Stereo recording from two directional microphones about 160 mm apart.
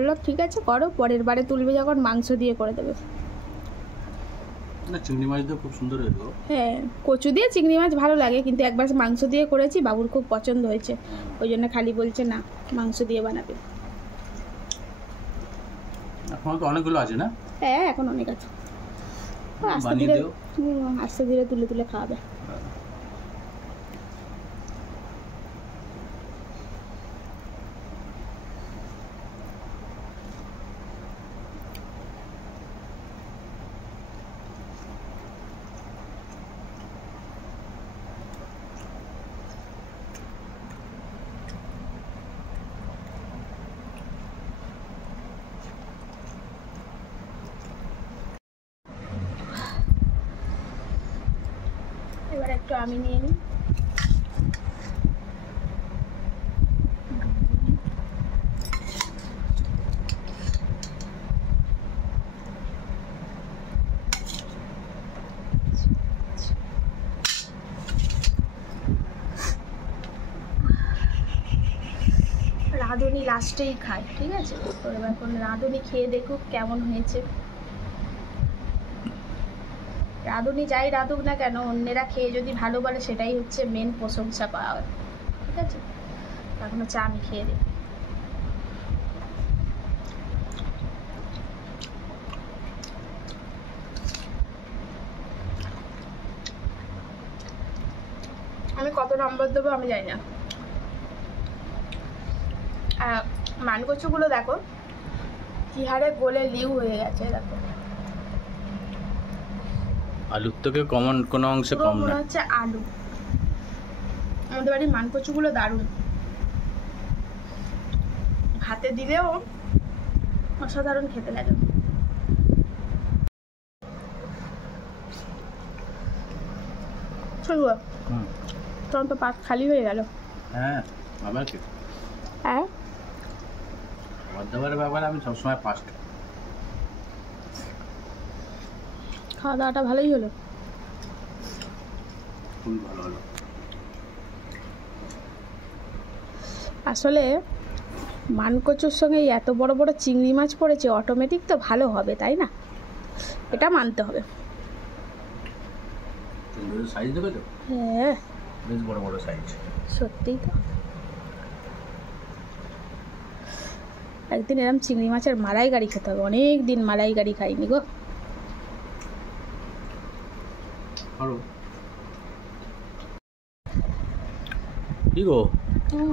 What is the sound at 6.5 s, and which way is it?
A woman's voice, 30° right (ahead or behind).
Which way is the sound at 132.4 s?
10° right (ahead or behind).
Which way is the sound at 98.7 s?
5° right (ahead or behind).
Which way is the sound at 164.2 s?
15° right (ahead or behind).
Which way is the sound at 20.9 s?
40° right (ahead or behind).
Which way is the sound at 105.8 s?
15° left (ahead or behind).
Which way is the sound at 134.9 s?
10° left (ahead or behind).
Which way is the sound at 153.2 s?
20° right (ahead or behind).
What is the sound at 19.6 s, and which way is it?
A woman's voice, 40° right (ahead or behind).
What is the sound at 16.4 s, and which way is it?
Speech, centre (ahead or behind).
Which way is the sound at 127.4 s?
5° left (ahead or behind).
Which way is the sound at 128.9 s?
Centre (ahead or behind).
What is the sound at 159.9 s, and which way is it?
Speech, 10° right (ahead or behind).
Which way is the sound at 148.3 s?
25° right (ahead or behind).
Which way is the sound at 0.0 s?
30° right (ahead or behind).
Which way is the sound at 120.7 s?
5° left (ahead or behind).